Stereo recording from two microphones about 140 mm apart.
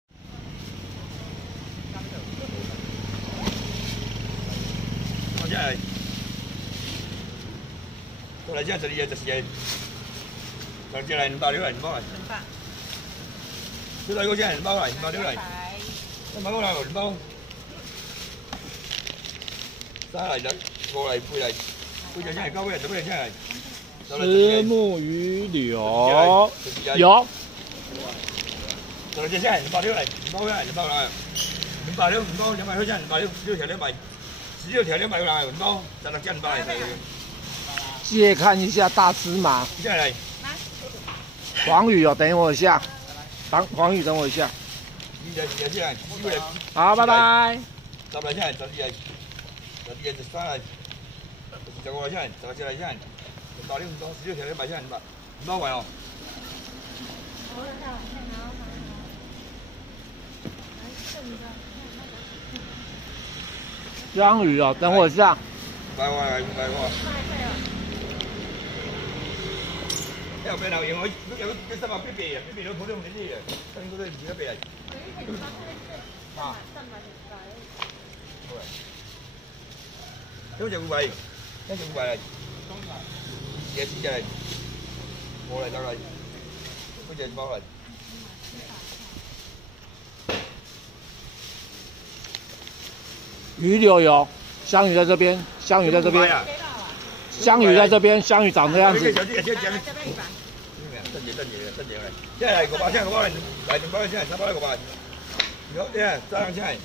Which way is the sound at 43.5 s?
35° right (ahead or behind).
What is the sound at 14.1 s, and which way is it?
A man's voice, 20° left (ahead or behind).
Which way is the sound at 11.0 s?
10° left (ahead or behind).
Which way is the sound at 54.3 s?
20° left (ahead or behind).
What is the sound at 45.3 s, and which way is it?
Speech, 15° left (ahead or behind).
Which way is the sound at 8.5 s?
15° left (ahead or behind).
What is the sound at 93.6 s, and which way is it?
Speech, 35° right (ahead or behind).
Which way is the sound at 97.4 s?
35° right (ahead or behind).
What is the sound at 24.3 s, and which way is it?
Speech, 40° right (ahead or behind).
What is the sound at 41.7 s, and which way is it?
Speech, 25° right (ahead or behind).